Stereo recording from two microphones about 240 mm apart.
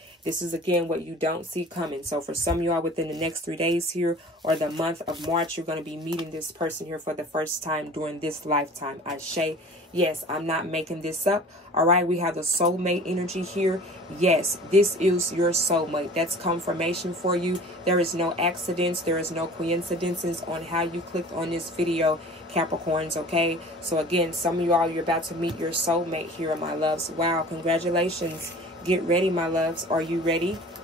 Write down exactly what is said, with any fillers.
This is, again, what you don't see coming. So for some of y'all within the next three days here or the month of March, you're going to be meeting this person here for the first time during this lifetime. Ashe. Yes, I'm not making this up. All right, we have the soulmate energy here. Yes, this is your soulmate. That's confirmation for you. There is no accidents. There is no coincidences on how you clicked on this video, Capricorns, okay? So again, some of y'all, you're about to meet your soulmate here, my loves. Wow, congratulations. Get ready, my loves. Are you ready?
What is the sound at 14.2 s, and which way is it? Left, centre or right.
Speech, right.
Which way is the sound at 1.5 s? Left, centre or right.
Centre.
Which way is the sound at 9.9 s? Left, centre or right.
Right.